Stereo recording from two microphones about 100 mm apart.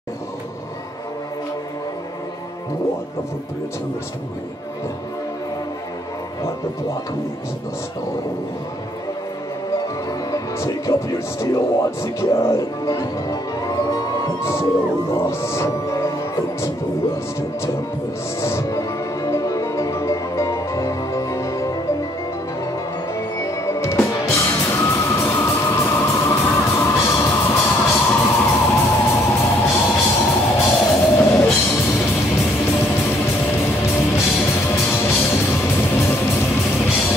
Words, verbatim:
Wonderful bridge in the street, and the black leaves in the snow. Take up your steel once again, and sail with us into the western tempests.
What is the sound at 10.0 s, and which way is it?
Speech, 35° left (ahead or behind).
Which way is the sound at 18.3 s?
30° left (ahead or behind).